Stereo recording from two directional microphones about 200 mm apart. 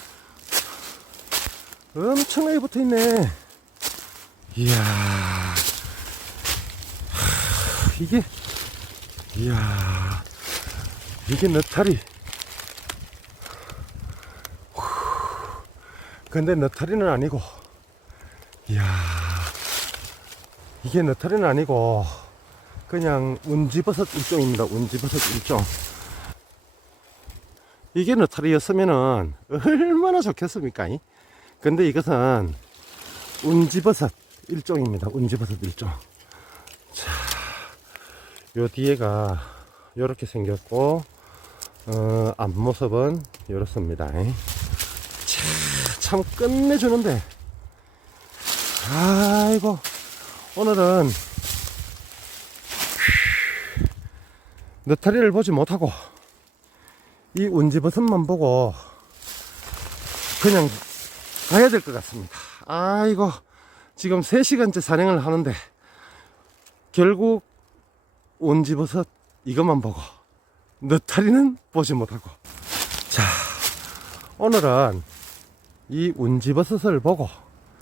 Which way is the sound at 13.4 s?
5° right (ahead or behind).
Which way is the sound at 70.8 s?
5° right (ahead or behind).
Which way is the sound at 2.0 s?
15° right (ahead or behind).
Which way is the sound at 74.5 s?
5° right (ahead or behind).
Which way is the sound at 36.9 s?
10° right (ahead or behind).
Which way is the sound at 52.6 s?
Centre (ahead or behind).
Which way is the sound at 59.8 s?
5° right (ahead or behind).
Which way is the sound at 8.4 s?
25° right (ahead or behind).